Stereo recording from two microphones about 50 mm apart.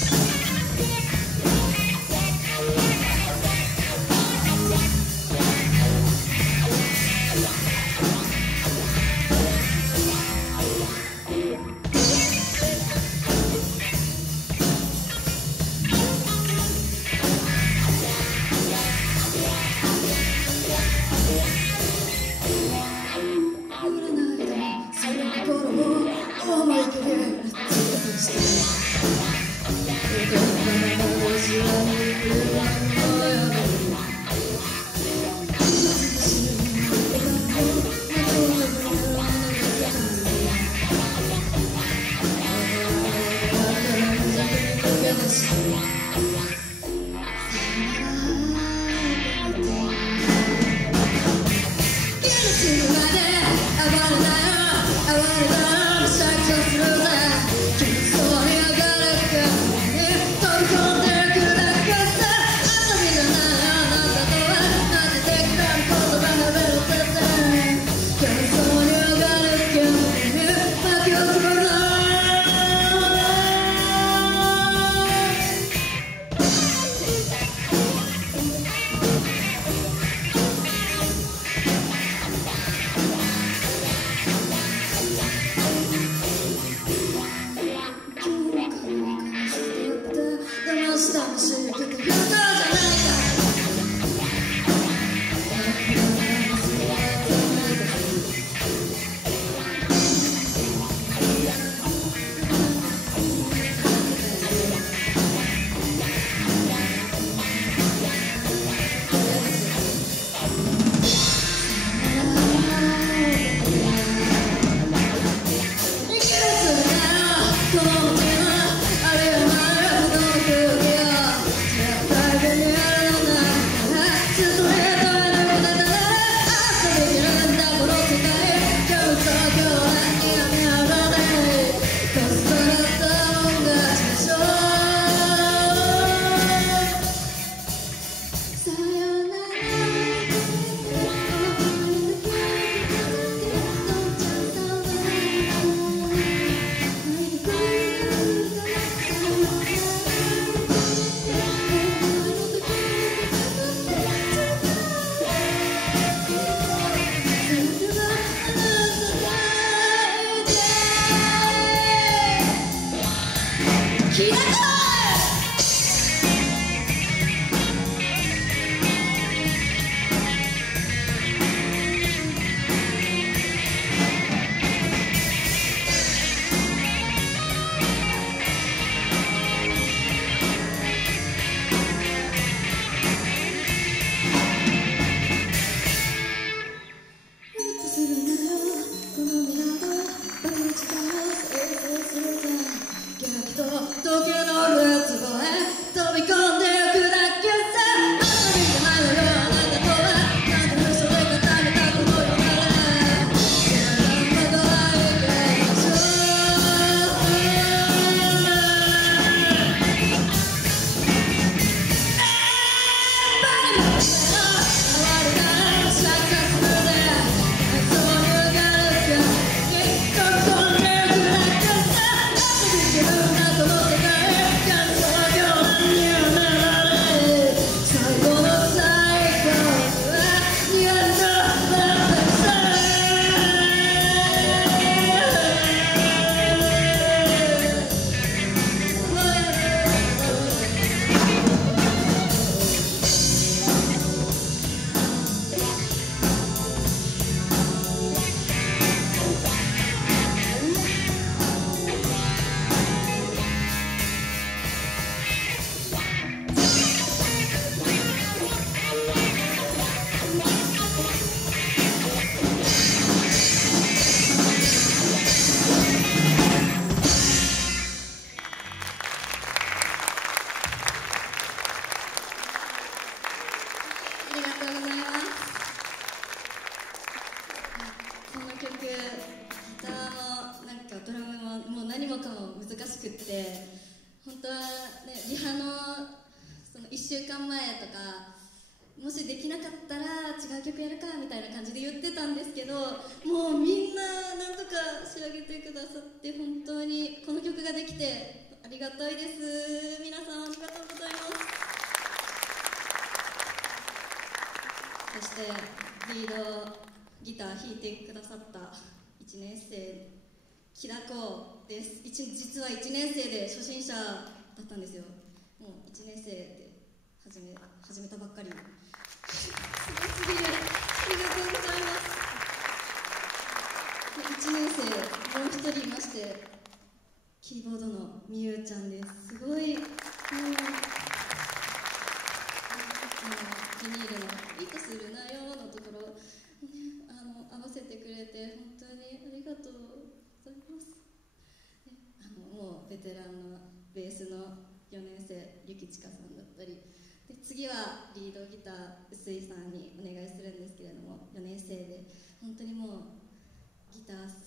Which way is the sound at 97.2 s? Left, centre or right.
Centre.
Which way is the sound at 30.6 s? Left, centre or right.
Centre.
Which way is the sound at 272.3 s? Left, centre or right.
Centre.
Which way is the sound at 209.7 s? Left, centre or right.
Centre.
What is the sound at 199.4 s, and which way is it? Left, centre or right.
Music, centre.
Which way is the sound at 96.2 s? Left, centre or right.
Centre.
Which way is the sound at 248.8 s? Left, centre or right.
Centre.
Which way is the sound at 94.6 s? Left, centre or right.
Centre.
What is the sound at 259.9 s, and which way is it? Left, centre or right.
Music, centre.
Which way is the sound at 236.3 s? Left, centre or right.
Centre.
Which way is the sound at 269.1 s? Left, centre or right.
Centre.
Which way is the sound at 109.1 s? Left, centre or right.
Centre.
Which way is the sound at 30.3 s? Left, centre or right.
Centre.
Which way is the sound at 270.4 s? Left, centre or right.
Right.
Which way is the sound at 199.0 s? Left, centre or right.
Centre.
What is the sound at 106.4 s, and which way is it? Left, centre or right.
Music, centre.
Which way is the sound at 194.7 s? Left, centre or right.
Centre.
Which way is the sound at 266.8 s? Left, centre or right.
Centre.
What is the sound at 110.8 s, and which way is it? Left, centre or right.
Drum kit, centre.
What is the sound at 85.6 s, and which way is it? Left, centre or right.
Music, centre.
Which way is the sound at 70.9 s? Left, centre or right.
Centre.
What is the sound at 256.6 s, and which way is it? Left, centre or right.
Music, centre.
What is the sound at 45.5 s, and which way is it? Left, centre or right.
Music, centre.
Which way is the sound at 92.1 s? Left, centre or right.
Centre.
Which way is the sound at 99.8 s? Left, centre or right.
Centre.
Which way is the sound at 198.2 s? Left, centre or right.
Centre.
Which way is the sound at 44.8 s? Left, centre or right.
Centre.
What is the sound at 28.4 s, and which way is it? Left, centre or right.
Music, centre.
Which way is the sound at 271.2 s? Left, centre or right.
Left.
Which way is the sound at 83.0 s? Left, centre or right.
Centre.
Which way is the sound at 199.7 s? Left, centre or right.
Centre.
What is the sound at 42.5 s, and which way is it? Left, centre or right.
Music, centre.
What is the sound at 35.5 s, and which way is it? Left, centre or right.
Music, centre.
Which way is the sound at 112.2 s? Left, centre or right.
Centre.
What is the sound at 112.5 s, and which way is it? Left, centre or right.
Music, centre.